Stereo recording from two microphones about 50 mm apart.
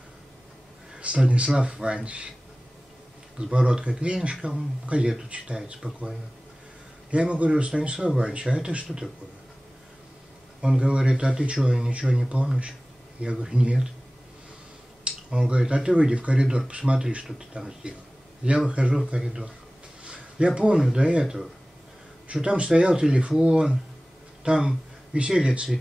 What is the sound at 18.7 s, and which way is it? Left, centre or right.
Speech, right.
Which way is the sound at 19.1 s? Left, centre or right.
Centre.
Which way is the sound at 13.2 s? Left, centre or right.
Centre.